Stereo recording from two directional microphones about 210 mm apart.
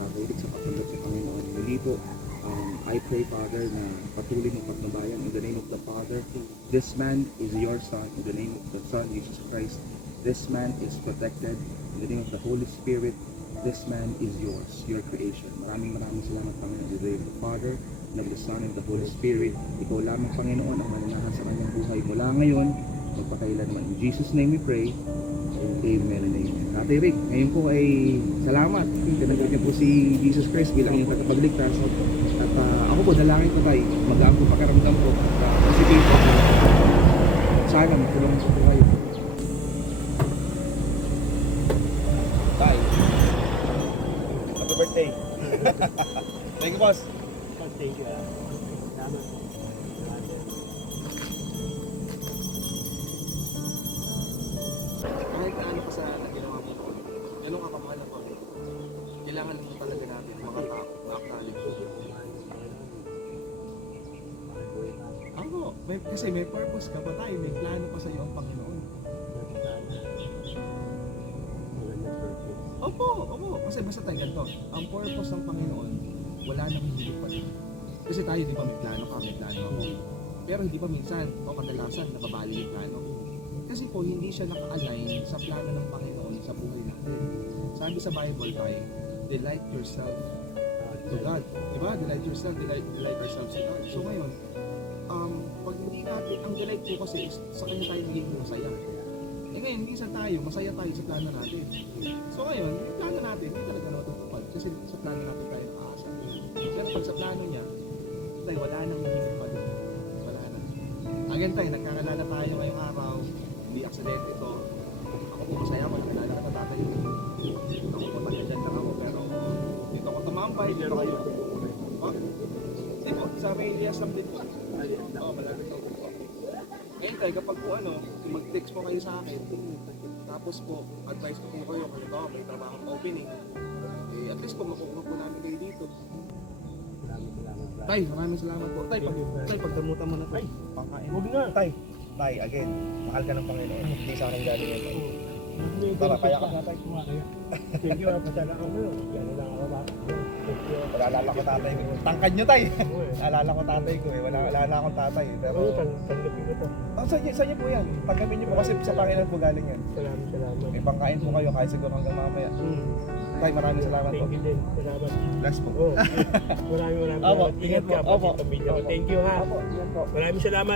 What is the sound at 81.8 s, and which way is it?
Speech, 30° right (ahead or behind).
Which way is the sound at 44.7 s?
35° right (ahead or behind).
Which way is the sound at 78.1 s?
25° right (ahead or behind).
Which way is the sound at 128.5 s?
25° right (ahead or behind).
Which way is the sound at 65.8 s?
25° right (ahead or behind).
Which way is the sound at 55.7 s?
25° right (ahead or behind).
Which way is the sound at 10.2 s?
40° right (ahead or behind).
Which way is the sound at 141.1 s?
35° right (ahead or behind).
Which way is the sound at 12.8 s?
40° right (ahead or behind).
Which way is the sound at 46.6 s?
35° right (ahead or behind).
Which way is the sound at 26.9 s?
40° right (ahead or behind).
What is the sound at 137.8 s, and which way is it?
Speech, 25° right (ahead or behind).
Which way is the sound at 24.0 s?
40° right (ahead or behind).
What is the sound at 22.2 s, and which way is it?
Speech, 40° right (ahead or behind).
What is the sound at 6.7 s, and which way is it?
Speech, 40° right (ahead or behind).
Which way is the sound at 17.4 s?
40° right (ahead or behind).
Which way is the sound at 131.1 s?
25° right (ahead or behind).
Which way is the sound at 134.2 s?
25° right (ahead or behind).